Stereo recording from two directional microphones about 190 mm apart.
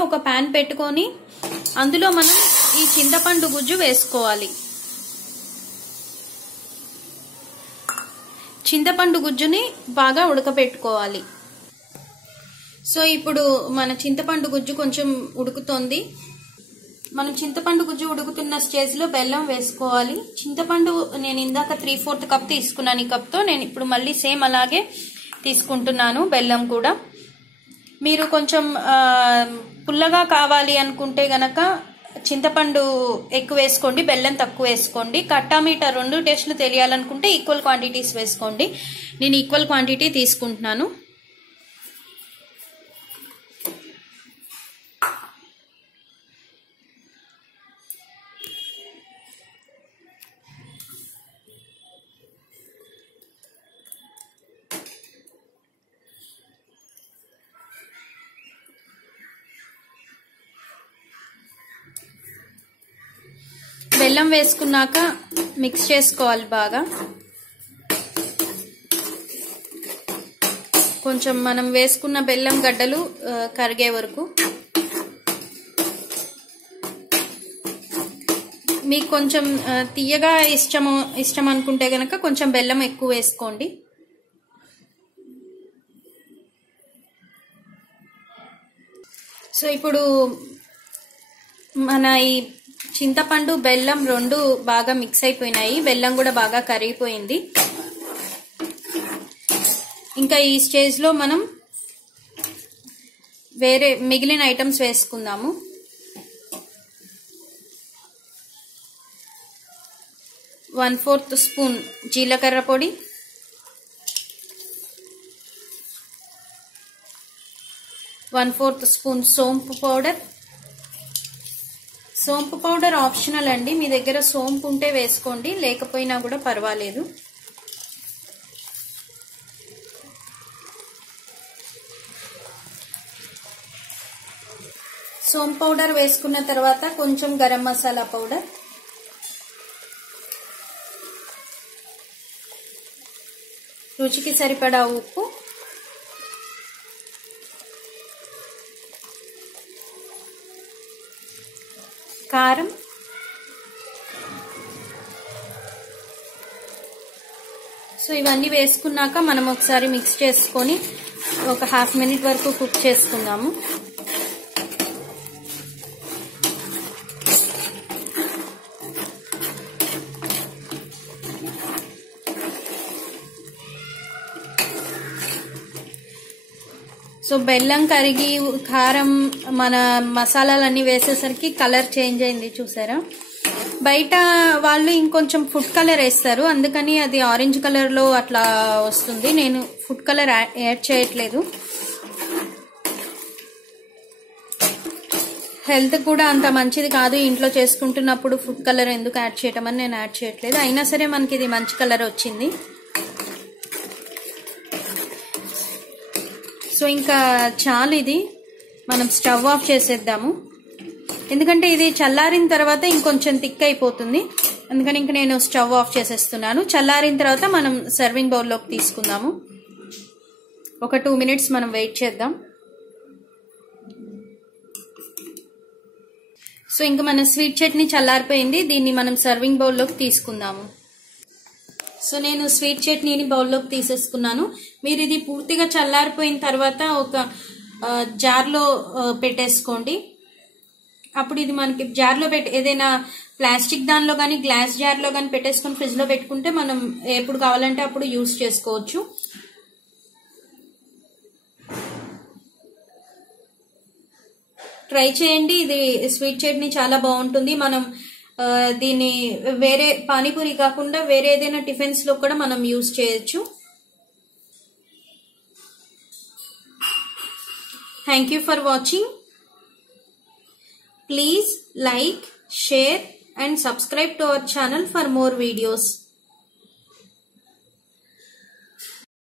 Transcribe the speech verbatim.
ఒక పాన్ పెట్టుకొని అందులో మనం ఈ చింతపండు గుజ్జు వేసుకోవాలి. చింతపండు గుజ్జుని బాగా ఉడకపెట్టుకోవాలి. సో ఇప్పుడు మన చింతపండు గుజ్జు కొంచెం ఉడుకుతోంది. మనం చింతపండు గుజ్జు ఉడుకుతున్న స్టేజ్ లో బెల్లం వేసుకోవాలి. చింతపండు నేను ఇందాక త్రీ ఫోర్త్ కప్ తీసుకున్నాను. ఈ కప్ తో నేను ఇప్పుడు మళ్ళీ సేమ్ అలాగే తీసుకుంటున్నాను. బెల్లం కూడా మీరు కొంచెం పుల్లగా కావాలి అనుకుంటే గనక చింతపండు ఎక్కువ వేసుకోండి, బెల్లం తక్కువ వేసుకోండి. కట్టా మీఠా రెండు టేస్టులు తెలియాలనుకుంటే ఈక్వల్ క్వాంటిటీస్ వేసుకోండి. నేను ఈక్వల్ క్వాంటిటీ తీసుకుంటున్నాను. బెల్లం వేసుకున్నాక మిక్స్ చేసుకోవాలి బాగా. కొంచెం మనం వేసుకున్న బెల్లం గడ్డలు కరిగే వరకు. మీకు కొంచెం తీయగా ఇష్టము ఇష్టం అనుకుంటే గనక కొంచెం బెల్లం ఎక్కువ వేసుకోండి. సో ఇప్పుడు మన ఈ చింతపండు బెల్లం రెండు బాగా మిక్స్ అయిపోయినాయి. బెల్లం కూడా బాగా కరిగిపోయింది. ఇంకా ఈ స్టేజ్ లో మనం వేరే మిగిలిన ఐటమ్స్ వేసుకుందాము. వన్ ఫోర్త్ స్పూన్ జీలకర్ర పొడి, వన్ ఫోర్త్ స్పూన్ సోంపు పౌడర్. సోంపు పౌడర్ ఆప్షనల్ అండి, మీ దగ్గర సోంపు ఉంటే వేసుకోండి, లేకపోయినా కూడా పర్వాలేదు. సోంపు పౌడర్ వేసుకున్న తర్వాత కొంచెం గరం మసాలా పౌడర్, రుచికి సరిపడా ఉప్పు, కారం, సో ఇవన్నీ వేసుకున్నాక మనం ఒకసారి మిక్స్ చేసుకొని ఒక హాఫ్ మినిట్ వరకు కుక్ చేసుకుందాము. సో బెల్లం కరిగి కారం మన మసాలాలన్నీ వేసేసరికి కలర్ చేంజ్ అయింది చూసారా. బయట వాళ్ళు ఇంకొంచెం ఫుడ్ కలర్ వేస్తారు, అందుకని అది ఆరెంజ్ కలర్ లో అట్లా వస్తుంది. నేను ఫుడ్ కలర్ యాడ్ చేయట్లేదు. హెల్త్ కూడా అంత మంచిది కాదు, ఇంట్లో చేసుకుంటున్నప్పుడు ఫుడ్ కలర్ ఎందుకు యాడ్ చేయటం అని నేను యాడ్ చేయట్లేదు. అయినా సరే మనకి ఇది మంచి కలర్ వచ్చింది. సో ఇంకా చాలు, ఇది మనం స్టవ్ ఆఫ్ చేసేద్దాము. ఎందుకంటే ఇది చల్లారిన తర్వాత ఇంకొంచెం థిక్ అయిపోతుంది, అందుకని ఇంక నేను స్టవ్ ఆఫ్ చేసేస్తున్నాను. చల్లారిన తర్వాత మనం సర్వింగ్ బౌల్లోకి తీసుకుందాము. ఒక టూ మినిట్స్ మనం వెయిట్ చేద్దాం. సో ఇంకా మన స్వీట్ చట్నీ చల్లారిపోయింది, దీన్ని మనం సర్వింగ్ బౌల్లోకి తీసుకుందాము. సో నేను స్వీట్ చట్నీని బౌల్లోకి తీసేసుకున్నాను. మీరు ఇది పూర్తిగా చల్లారిపోయిన తర్వాత ఒక జార్లో పెట్టేసుకోండి. అప్పుడు ఇది మనకి జార్లో పెట్టి ఏదైనా ప్లాస్టిక్ దానిలో కానీ గ్లాస్ జార్లో కానీ పెట్టేసుకొని ఫ్రిడ్జ్ లో పెట్టుకుంటే మనం ఎప్పుడు కావాలంటే అప్పుడు యూజ్ చేసుకోవచ్చు. ట్రై చేయండి, ఇది స్వీట్ చట్నీ చాలా బాగుంటుంది. మనం దీన్ని వేరే పానీపూరి కాకుండా వేరే ఏదైనా టిఫిన్స్ లో కూడా మనం యూజ్ చేయొచ్చు. Thank you for watching. Please like, share and subscribe to our channel for more videos.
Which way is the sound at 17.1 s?
5° right (ahead or behind).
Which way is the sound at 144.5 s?
10° left (ahead or behind).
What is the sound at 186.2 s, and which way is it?
A woman's voice, centre (ahead or behind).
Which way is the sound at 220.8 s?
Centre (ahead or behind).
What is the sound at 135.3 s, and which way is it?
A woman's voice, 15° left (ahead or behind).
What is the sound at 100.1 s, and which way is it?
Speech, centre (ahead or behind).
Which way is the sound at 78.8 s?
Centre (ahead or behind).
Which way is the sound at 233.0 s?
Centre (ahead or behind).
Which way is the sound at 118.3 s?
Centre (ahead or behind).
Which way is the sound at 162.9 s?
5° left (ahead or behind).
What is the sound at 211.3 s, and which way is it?
A woman's voice, 5° right (ahead or behind).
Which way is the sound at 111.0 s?
Centre (ahead or behind).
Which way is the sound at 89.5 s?
Centre (ahead or behind).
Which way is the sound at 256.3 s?
Centre (ahead or behind).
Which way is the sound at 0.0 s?
Centre (ahead or behind).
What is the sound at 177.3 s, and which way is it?
Speech, 5° left (ahead or behind).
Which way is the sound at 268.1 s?
Centre (ahead or behind).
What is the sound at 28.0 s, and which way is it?
A woman's voice, 15° right (ahead or behind).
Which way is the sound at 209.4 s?
5° right (ahead or behind).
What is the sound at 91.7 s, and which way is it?
A woman's voice, 5° left (ahead or behind).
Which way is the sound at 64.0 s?
Centre (ahead or behind).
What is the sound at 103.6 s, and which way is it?
Speech, centre (ahead or behind).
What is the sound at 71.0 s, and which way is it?
A woman's voice, centre (ahead or behind).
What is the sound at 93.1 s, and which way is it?
Speech, 5° left (ahead or behind).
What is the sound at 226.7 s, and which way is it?
A woman's voice, centre (ahead or behind).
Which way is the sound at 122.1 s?
10° left (ahead or behind).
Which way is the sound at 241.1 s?
5° right (ahead or behind).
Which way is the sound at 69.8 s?
Centre (ahead or behind).